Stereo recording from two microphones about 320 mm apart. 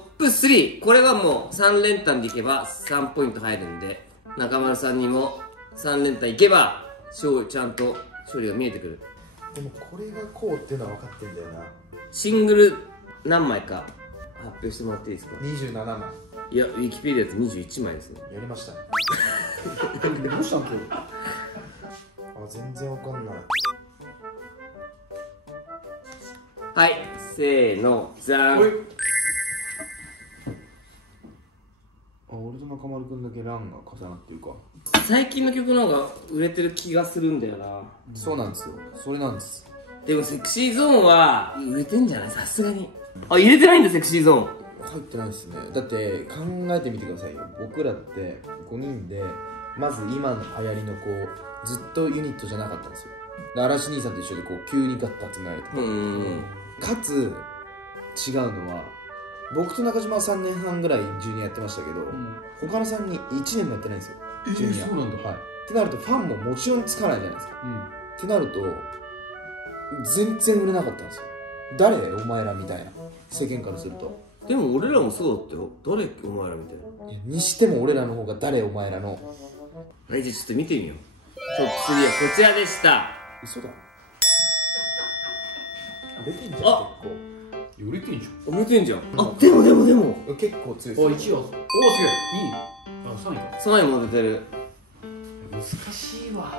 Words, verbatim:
トップスリー。これはもうさん連単でいけばさんポイント入るんで、中丸さんにもさん連単いけば勝ちゃんと勝利が見えてくる。でもこれがこうっていうのは分かってんだよな。シングル何枚か発表してもらっていいですか？にじゅうななまい。いや、ウィキペディアだとにじゅういちまいですね。やりましたね。どうしたん今日。あ、全然わかんない。はい、せーの、じゃん。あ、俺と中丸くんだけランが重なってるか。最近の曲の方が売れてる気がするんだよな。うん、そうなんですよ。それなんです。でもセクシーゾーンは売れてんじゃない？さすがに。あ、入れてないんだ、セクシーゾーン。入ってないですね。だって考えてみてくださいよ。僕らってごにんでまず今の流行りのこうずっとユニットじゃなかったんですよ。嵐兄さんと一緒でこう急にガッと集められて、かつ違うのは僕と中島はさんねんはんぐらいジュニアやってましたけど、うん、他のさんにんいちねんもやってないんですよ、ジュニア。そうなんだ。はい。ってなるとファンももちろんつかないじゃないですか、うん、ってなると全然売れなかったんですよ。誰お前らみたいな、世間からすると。でも俺らもそうだったよ。誰お前らみたいな。いやにしても俺らの方が誰お前らの。はい、じゃあちょっと見てみよう。トップスリーはこちらでした。嘘だ。出てんじゃん。結構売れてんじゃん。売れてんじゃん。あ、でもでもでも結構強いです。あ、いちいはおお、すげえいい。あ、さんいか。さんいも出てる。難しいわ。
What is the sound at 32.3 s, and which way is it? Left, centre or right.
A man's voice, centre.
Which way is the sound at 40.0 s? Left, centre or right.
Centre.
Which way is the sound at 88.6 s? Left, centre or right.
Centre.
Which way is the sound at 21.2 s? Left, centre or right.
Centre.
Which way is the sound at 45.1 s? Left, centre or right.
Centre.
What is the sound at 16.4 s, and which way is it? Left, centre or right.
Speech, centre.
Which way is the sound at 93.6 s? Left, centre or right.
Centre.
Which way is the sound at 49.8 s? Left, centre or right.
Centre.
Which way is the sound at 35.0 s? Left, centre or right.
Centre.